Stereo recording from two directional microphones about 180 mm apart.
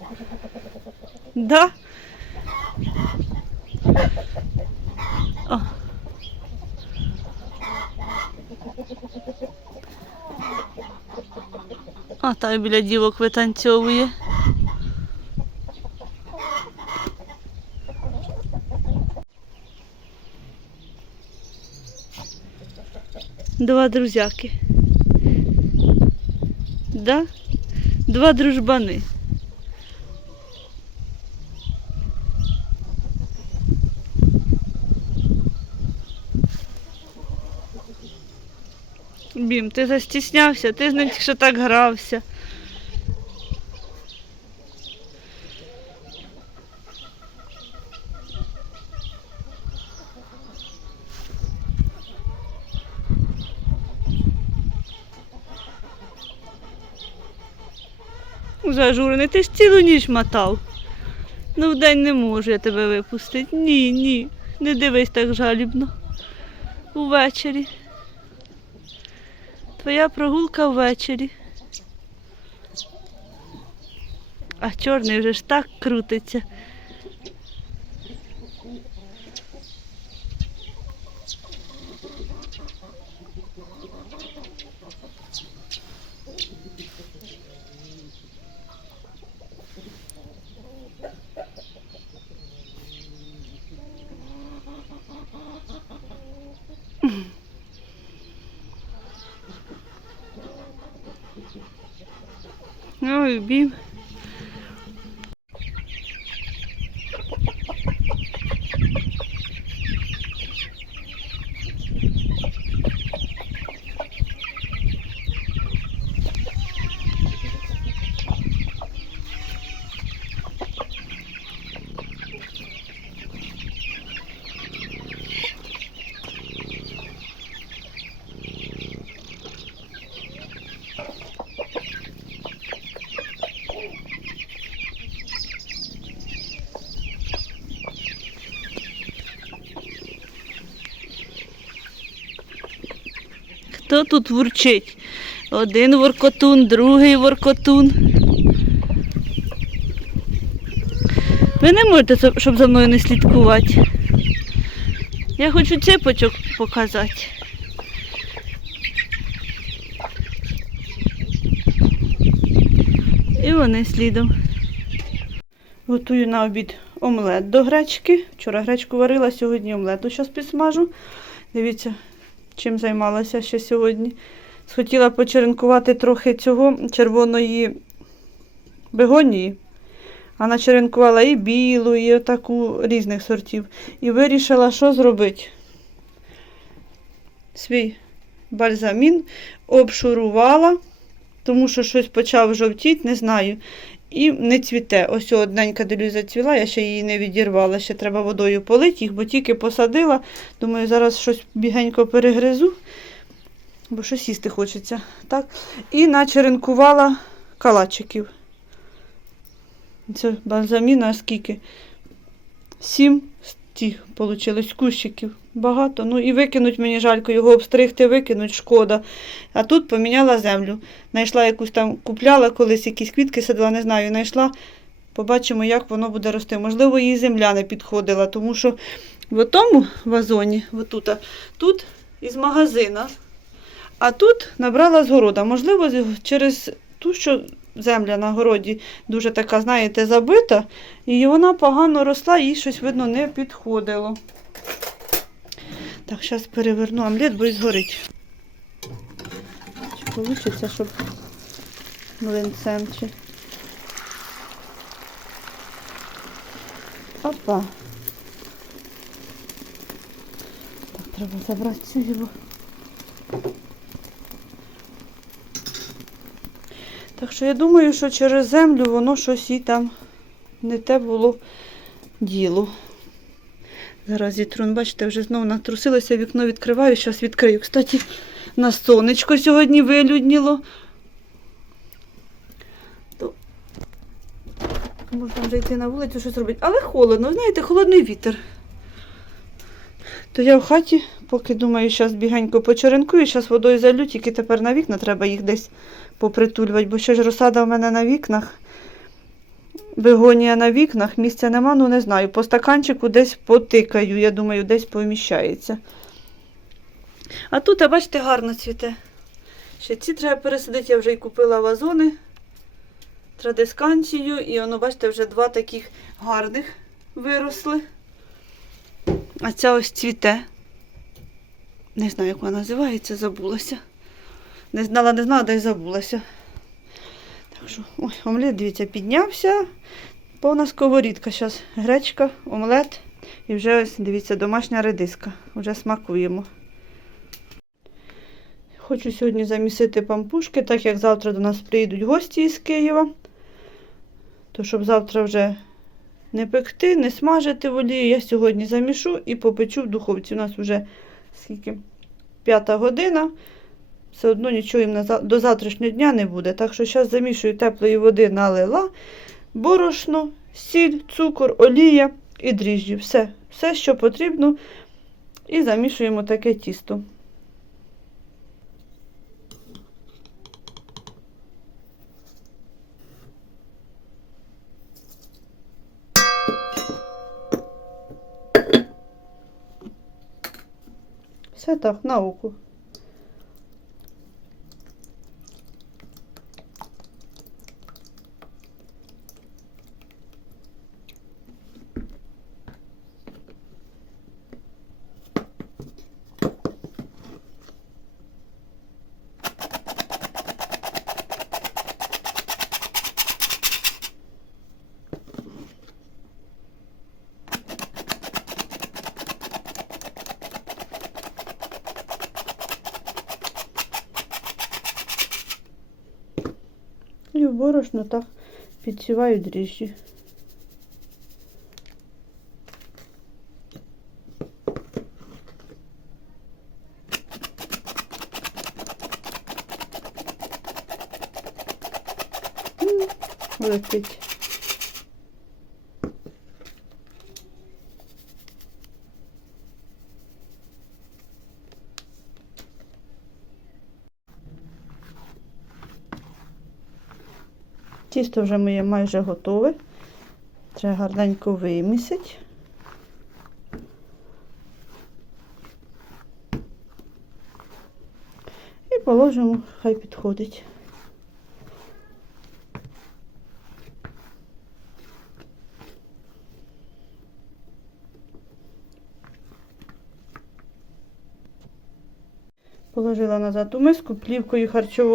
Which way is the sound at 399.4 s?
20° left (ahead or behind).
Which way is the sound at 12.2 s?
10° left (ahead or behind).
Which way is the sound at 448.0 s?
Centre (ahead or behind).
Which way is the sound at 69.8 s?
5° left (ahead or behind).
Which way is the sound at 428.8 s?
10° left (ahead or behind).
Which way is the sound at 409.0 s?
20° left (ahead or behind).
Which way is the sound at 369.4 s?
20° right (ahead or behind).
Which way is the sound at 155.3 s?
Centre (ahead or behind).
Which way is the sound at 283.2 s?
15° right (ahead or behind).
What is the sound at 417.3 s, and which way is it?
Speech, centre (ahead or behind).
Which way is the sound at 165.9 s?
5° left (ahead or behind).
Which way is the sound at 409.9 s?
10° left (ahead or behind).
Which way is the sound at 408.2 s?
10° left (ahead or behind).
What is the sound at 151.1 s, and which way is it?
Speech, 5° left (ahead or behind).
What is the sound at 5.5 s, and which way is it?
Speech, 5° left (ahead or behind).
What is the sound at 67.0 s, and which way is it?
Speech, centre (ahead or behind).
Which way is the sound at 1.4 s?
10° right (ahead or behind).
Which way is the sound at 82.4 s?
75° left (ahead or behind).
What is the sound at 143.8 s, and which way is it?
Speech, centre (ahead or behind).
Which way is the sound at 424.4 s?
10° right (ahead or behind).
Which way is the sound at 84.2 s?
75° left (ahead or behind).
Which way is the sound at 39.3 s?
Centre (ahead or behind).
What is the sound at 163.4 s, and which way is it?
Speech, 15° left (ahead or behind).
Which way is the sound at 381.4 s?
5° left (ahead or behind).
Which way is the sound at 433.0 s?
10° left (ahead or behind).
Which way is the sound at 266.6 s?
5° left (ahead or behind).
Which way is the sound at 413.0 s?
20° left (ahead or behind).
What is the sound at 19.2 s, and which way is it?
Bird, 40° left (ahead or behind).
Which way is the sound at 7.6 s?
90° left.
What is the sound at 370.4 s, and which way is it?
Computer keyboard, 35° right (ahead or behind).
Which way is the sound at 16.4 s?
85° left.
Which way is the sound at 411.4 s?
20° left (ahead or behind).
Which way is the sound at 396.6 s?
15° right (ahead or behind).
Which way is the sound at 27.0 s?
Centre (ahead or behind).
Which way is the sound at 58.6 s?
5° left (ahead or behind).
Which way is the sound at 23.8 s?
Centre (ahead or behind).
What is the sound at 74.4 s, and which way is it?
Speech, 5° left (ahead or behind).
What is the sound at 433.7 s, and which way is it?
A woman's voice, centre (ahead or behind).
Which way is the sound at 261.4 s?
20° left (ahead or behind).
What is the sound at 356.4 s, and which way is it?
Speech, 5° left (ahead or behind).